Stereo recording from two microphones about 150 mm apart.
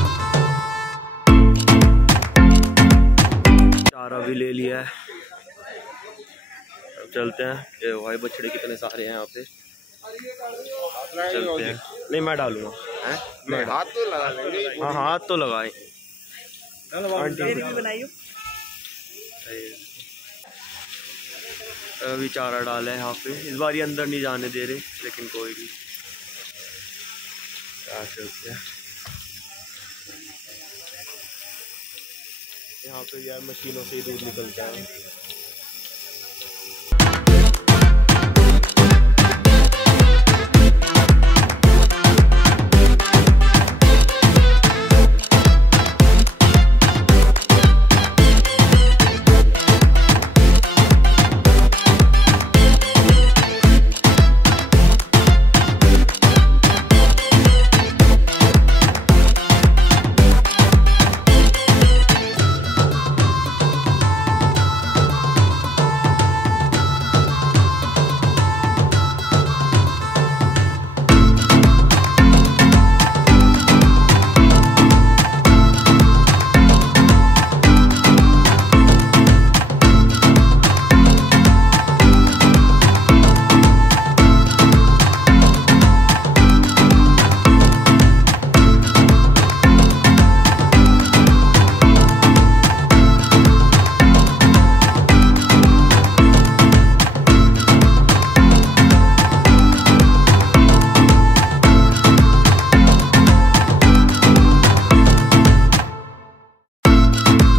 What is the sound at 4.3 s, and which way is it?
Mantra, 10° left (ahead or behind).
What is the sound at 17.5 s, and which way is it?
A man's voice, 60° right (ahead or behind).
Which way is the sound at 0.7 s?
Centre (ahead or behind).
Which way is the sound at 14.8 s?
5° right (ahead or behind).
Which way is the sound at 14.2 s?
35° left (ahead or behind).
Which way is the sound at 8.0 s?
20° left (ahead or behind).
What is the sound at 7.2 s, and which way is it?
Speech, centre (ahead or behind).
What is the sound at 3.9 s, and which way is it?
Music, 20° left (ahead or behind).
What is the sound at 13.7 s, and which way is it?
A man's voice, 25° right (ahead or behind).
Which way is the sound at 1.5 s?
10° right (ahead or behind).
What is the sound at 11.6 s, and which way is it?
Speech, 5° left (ahead or behind).